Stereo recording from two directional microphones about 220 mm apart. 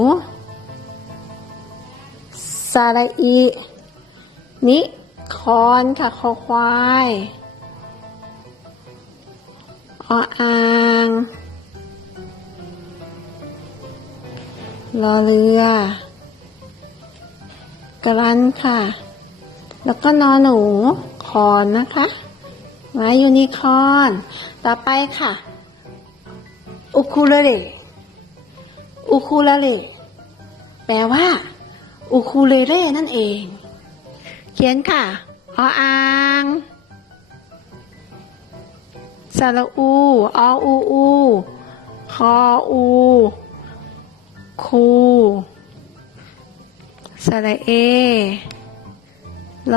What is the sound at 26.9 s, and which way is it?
Speech, 15° left (ahead or behind).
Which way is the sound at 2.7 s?
15° left (ahead or behind).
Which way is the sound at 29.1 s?
20° left (ahead or behind).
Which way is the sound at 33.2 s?
20° left (ahead or behind).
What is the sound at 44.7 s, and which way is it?
Speech, 40° left (ahead or behind).